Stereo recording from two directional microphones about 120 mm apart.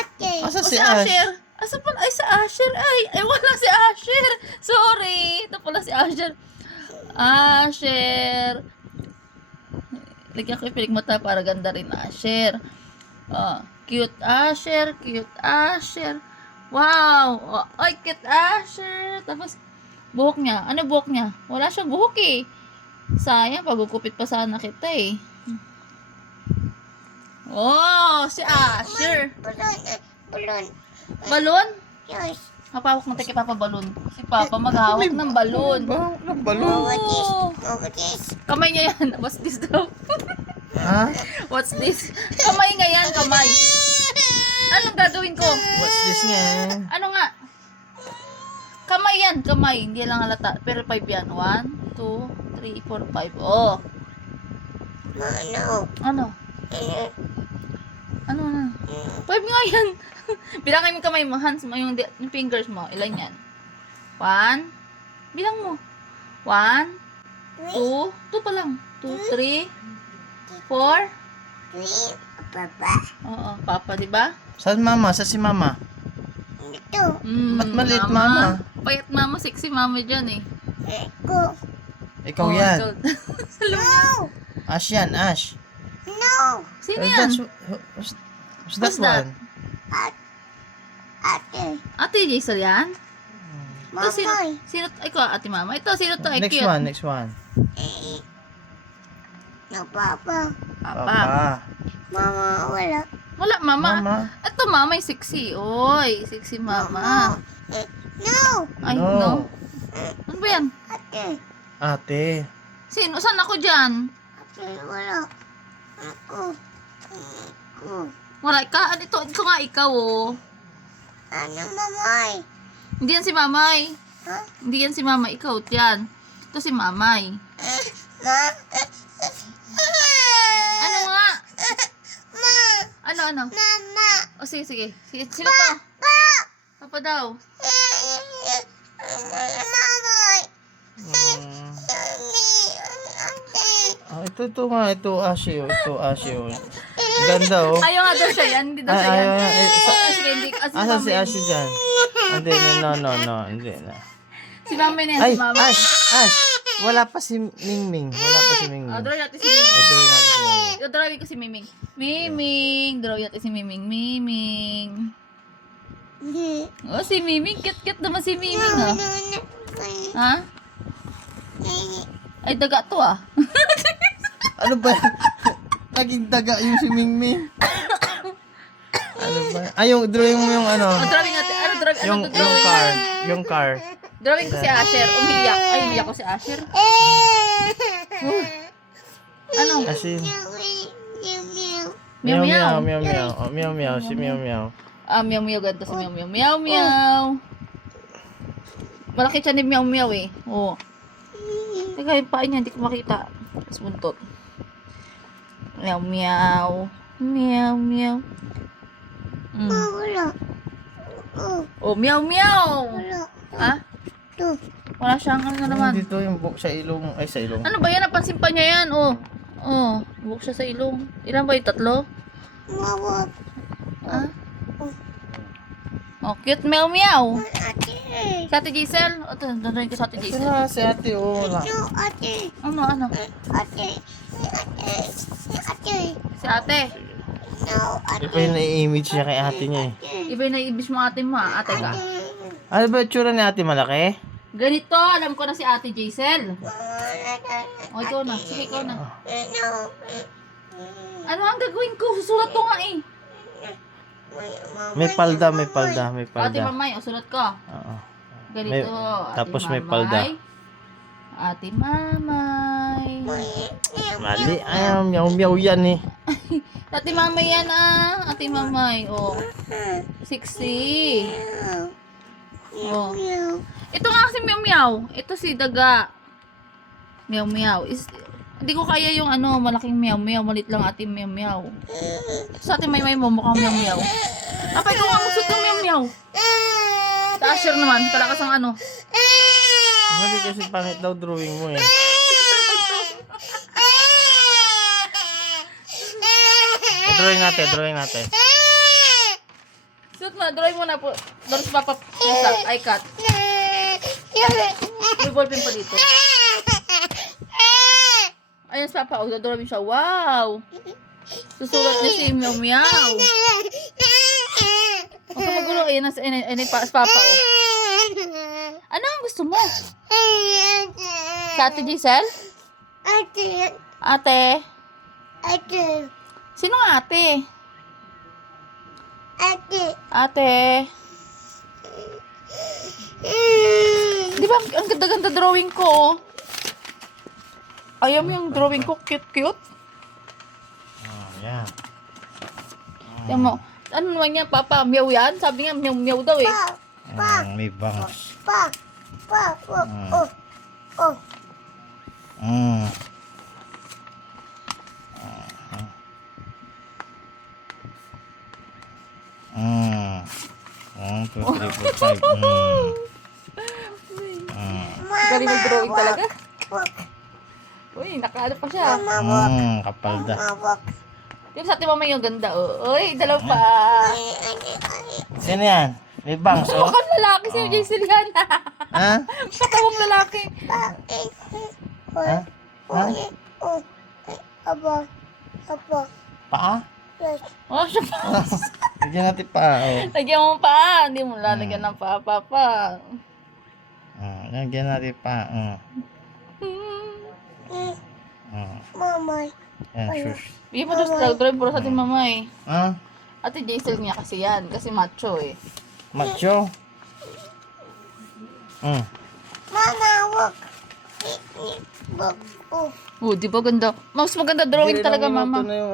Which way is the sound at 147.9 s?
25° left (ahead or behind).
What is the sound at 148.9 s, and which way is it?
Speech, 20° right (ahead or behind).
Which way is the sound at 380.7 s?
60° left (ahead or behind).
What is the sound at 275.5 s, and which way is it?
A woman's voice, 35° left (ahead or behind).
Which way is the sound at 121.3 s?
20° left (ahead or behind).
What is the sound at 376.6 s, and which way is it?
A woman's voice, 20° right (ahead or behind).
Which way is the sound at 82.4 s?
15° right (ahead or behind).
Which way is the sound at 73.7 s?
20° left (ahead or behind).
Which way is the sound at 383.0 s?
20° left (ahead or behind).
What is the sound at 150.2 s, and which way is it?
Speech, 10° left (ahead or behind).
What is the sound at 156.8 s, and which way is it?
A child's voice, 30° right (ahead or behind).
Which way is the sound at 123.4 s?
20° left (ahead or behind).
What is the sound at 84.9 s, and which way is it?
Speech, 10° right (ahead or behind).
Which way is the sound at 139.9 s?
25° left (ahead or behind).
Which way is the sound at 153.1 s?
10° left (ahead or behind).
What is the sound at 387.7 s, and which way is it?
Speech, 5° left (ahead or behind).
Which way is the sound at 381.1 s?
40° left (ahead or behind).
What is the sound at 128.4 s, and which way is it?
Baby laughter, 15° left (ahead or behind).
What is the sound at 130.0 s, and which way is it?
Baby cry, 15° left (ahead or behind).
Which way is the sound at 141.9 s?
25° left (ahead or behind).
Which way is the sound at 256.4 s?
30° left (ahead or behind).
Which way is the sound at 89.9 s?
35° left (ahead or behind).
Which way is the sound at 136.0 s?
15° left (ahead or behind).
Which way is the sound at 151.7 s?
15° left (ahead or behind).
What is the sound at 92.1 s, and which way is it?
A woman's voice, 55° left (ahead or behind).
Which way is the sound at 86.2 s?
25° left (ahead or behind).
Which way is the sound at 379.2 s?
20° right (ahead or behind).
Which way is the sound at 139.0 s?
10° left (ahead or behind).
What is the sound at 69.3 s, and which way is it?
A child's voice, 25° left (ahead or behind).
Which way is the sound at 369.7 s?
75° left (ahead or behind).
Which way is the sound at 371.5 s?
15° right (ahead or behind).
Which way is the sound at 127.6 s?
25° left (ahead or behind).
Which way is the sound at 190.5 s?
35° left (ahead or behind).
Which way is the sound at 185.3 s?
5° left (ahead or behind).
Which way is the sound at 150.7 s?
20° right (ahead or behind).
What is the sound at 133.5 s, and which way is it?
Child singing, 40° left (ahead or behind).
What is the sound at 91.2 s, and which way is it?
A child's voice, 35° left (ahead or behind).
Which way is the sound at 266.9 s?
30° left (ahead or behind).